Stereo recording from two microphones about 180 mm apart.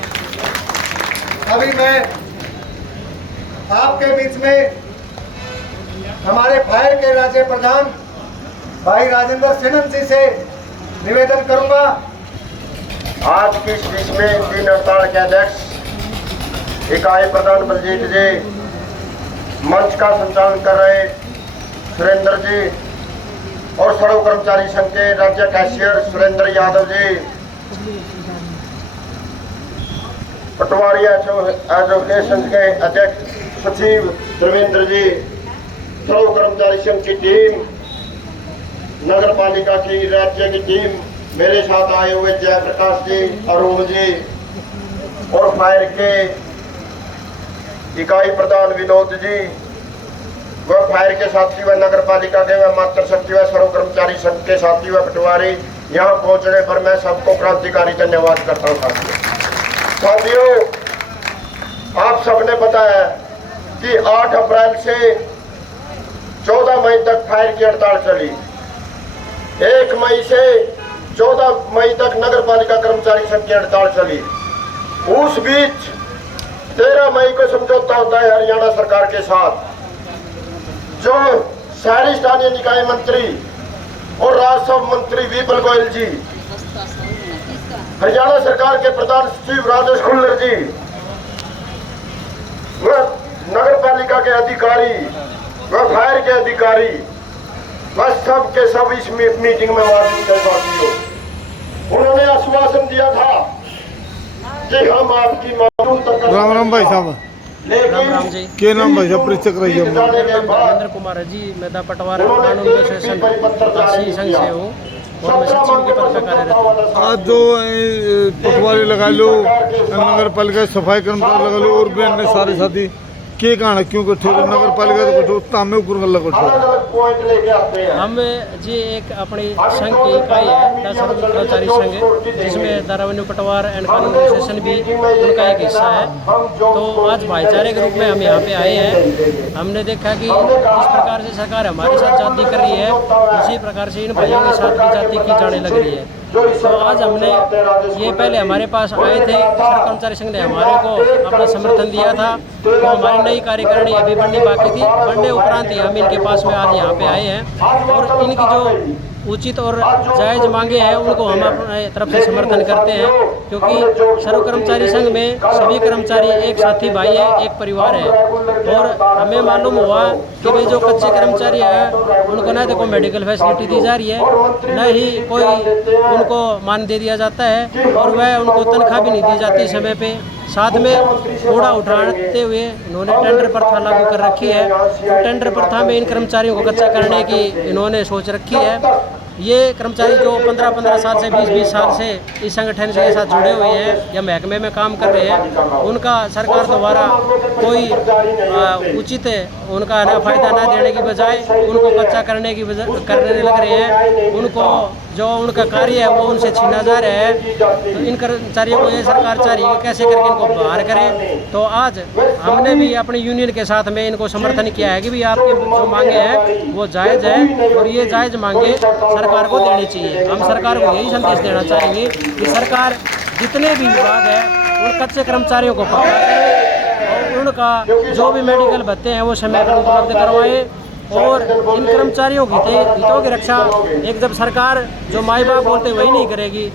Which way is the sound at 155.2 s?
5° right (ahead or behind).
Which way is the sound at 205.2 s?
Centre (ahead or behind).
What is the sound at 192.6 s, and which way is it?
A man's voice, centre (ahead or behind).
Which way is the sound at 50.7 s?
Centre (ahead or behind).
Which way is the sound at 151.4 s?
5° right (ahead or behind).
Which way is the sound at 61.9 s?
Centre (ahead or behind).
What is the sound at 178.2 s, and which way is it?
A man's voice, 5° right (ahead or behind).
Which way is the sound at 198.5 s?
Centre (ahead or behind).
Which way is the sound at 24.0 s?
10° right (ahead or behind).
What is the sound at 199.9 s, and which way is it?
A man's voice, 5° right (ahead or behind).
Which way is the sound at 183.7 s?
5° right (ahead or behind).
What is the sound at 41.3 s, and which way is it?
A man's voice, 55° left (ahead or behind).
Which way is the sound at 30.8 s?
5° right (ahead or behind).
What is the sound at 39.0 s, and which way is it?
A man's voice, 55° left (ahead or behind).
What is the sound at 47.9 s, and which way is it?
A man's voice, centre (ahead or behind).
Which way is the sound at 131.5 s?
5° right (ahead or behind).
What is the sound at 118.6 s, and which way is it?
A man's voice, 10° left (ahead or behind).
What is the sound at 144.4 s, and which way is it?
A man's voice, 5° right (ahead or behind).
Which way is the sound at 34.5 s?
55° left (ahead or behind).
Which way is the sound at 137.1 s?
5° right (ahead or behind).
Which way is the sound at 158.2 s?
5° right (ahead or behind).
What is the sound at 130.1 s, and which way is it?
Speech, 40° right (ahead or behind).